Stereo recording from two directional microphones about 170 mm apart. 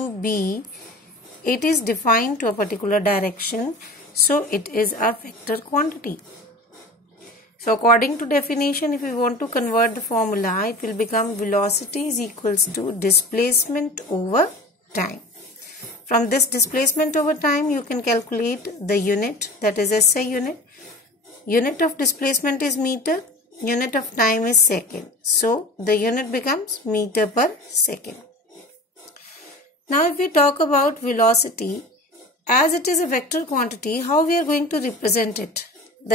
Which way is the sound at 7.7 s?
55° left (ahead or behind).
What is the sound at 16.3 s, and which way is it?
A woman's voice, 70° left (ahead or behind).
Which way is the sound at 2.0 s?
55° left (ahead or behind).